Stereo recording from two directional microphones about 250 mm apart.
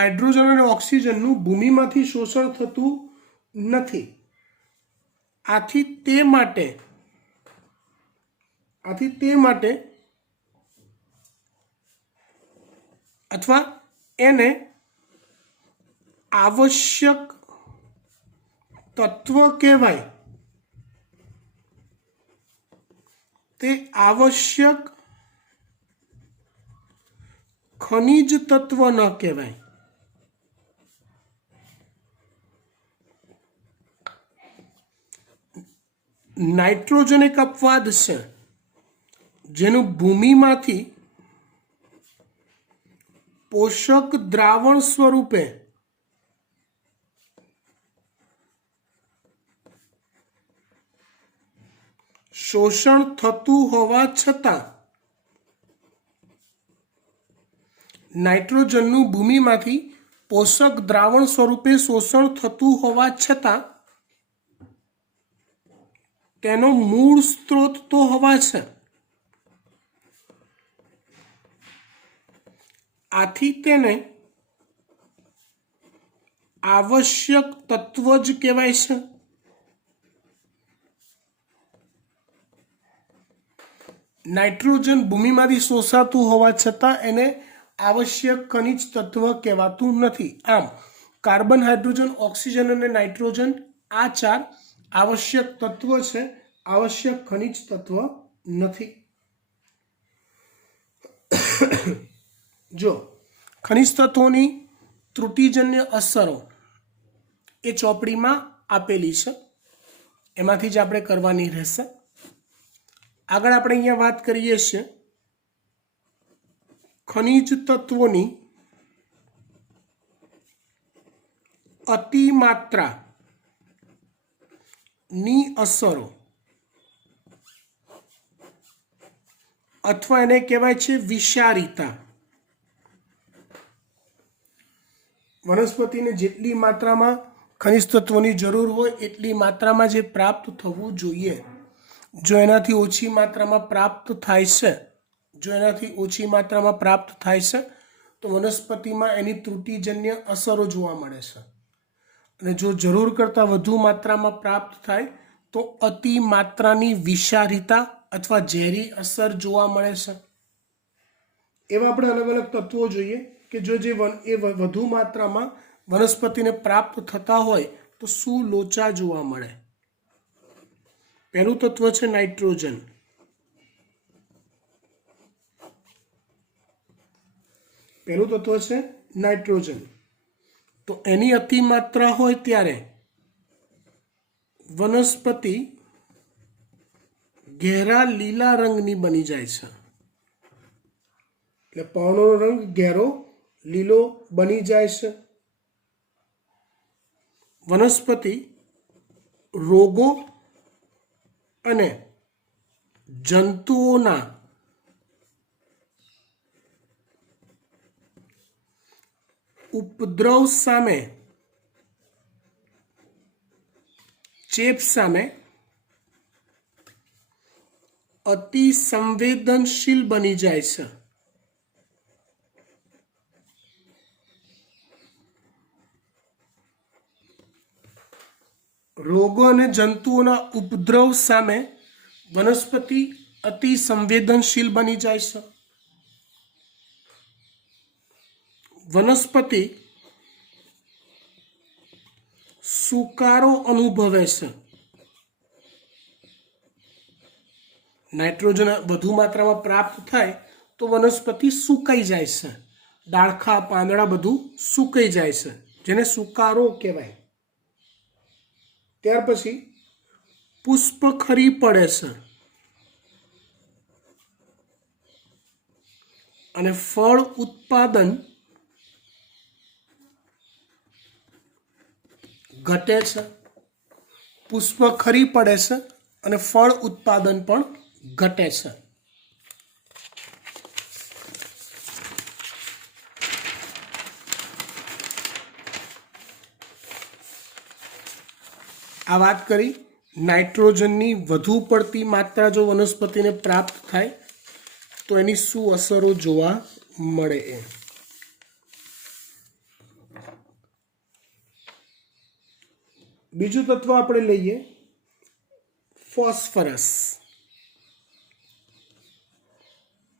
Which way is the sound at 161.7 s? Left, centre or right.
Right.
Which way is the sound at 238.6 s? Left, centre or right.
Right.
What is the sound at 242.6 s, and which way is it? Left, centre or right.
Speech, right.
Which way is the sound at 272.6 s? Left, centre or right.
Right.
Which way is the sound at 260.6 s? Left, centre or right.
Right.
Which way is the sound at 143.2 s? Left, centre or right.
Right.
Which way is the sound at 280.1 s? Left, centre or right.
Centre.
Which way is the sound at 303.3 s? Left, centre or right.
Right.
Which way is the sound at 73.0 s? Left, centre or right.
Right.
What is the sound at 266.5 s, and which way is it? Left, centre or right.
Speech, right.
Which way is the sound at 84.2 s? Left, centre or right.
Right.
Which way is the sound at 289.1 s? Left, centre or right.
Right.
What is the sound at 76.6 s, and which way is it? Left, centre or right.
Speech, right.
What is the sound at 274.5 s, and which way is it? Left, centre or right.
Speech, right.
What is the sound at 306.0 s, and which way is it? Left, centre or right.
Speech, right.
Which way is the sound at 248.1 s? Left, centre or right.
Right.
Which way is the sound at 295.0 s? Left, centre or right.
Right.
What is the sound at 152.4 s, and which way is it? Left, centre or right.
Speech, right.